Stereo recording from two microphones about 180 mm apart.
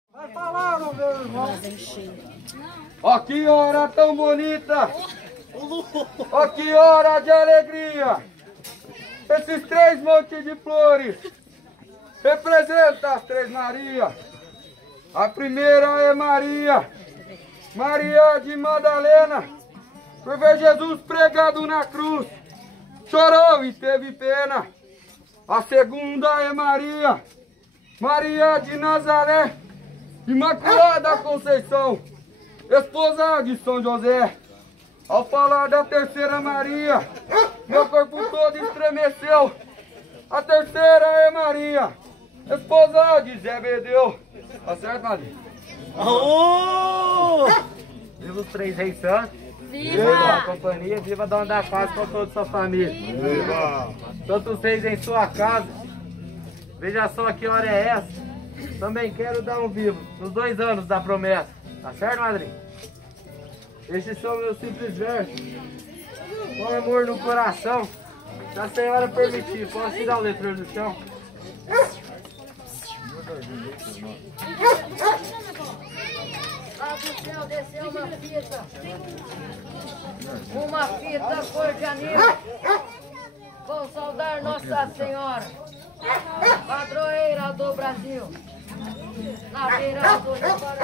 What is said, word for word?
Vai falar, meu irmão. Ó, que hora tão bonita. Ó, que hora de alegria. Esses três montes de flores representam as três Marias. A primeira é Maria, Maria de Madalena, por ver Jesus pregado na cruz, chorou e teve pena. A segunda é Maria, Maria de Nazaré, Imaculada Conceição, esposa de São José. Ao falar da terceira Maria, meu corpo todo estremeceu. A terceira é Maria, esposa de Zebedeu. Tá certo, Maria? Aô! Viva os três reis santos. Viva! Viva a companhia, viva a dona da casa com toda a sua família. Viva! Todos os reis em sua casa. Veja só que hora é essa. Também quero dar um vivo nos dois anos da promessa. Tá certo, madrinha? Estes são meus simples versos. Com amor no coração. Se a senhora permitir, posso tirar o letreiro do chão? Lá do céu desceu uma fita. Uma fita cor de anil. Vou saudar Nossa Senhora, padroeira do Brasil. Na beira do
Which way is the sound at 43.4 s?
5° left (ahead or behind).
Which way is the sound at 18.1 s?
15° left (ahead or behind).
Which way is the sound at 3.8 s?
5° left (ahead or behind).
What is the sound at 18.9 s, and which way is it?
Speech, 10° right (ahead or behind).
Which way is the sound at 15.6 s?
Centre (ahead or behind).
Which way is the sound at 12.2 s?
20° left (ahead or behind).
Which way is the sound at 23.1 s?
5° left (ahead or behind).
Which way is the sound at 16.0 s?
10° right (ahead or behind).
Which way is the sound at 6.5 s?
15° left (ahead or behind).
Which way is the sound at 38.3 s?
5° left (ahead or behind).